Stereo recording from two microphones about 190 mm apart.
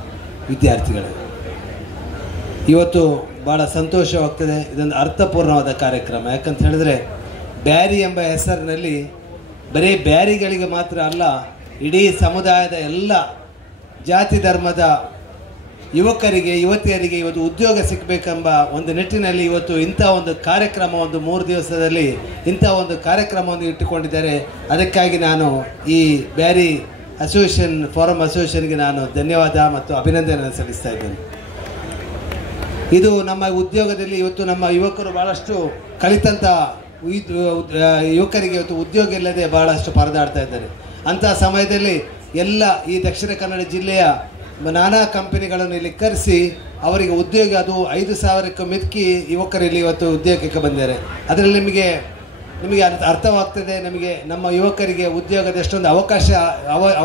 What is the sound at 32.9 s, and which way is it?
A man's voice, 35° left (ahead or behind).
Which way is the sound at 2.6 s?
35° left (ahead or behind).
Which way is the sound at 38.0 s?
35° left (ahead or behind).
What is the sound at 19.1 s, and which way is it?
A man's voice, 35° left (ahead or behind).